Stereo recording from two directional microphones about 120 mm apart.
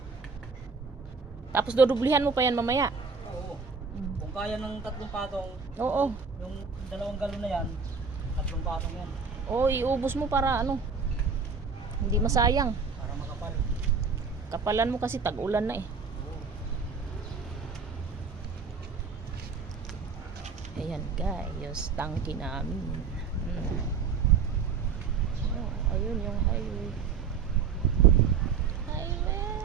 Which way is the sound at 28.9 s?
25° right (ahead or behind).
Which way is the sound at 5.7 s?
15° right (ahead or behind).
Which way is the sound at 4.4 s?
5° left (ahead or behind).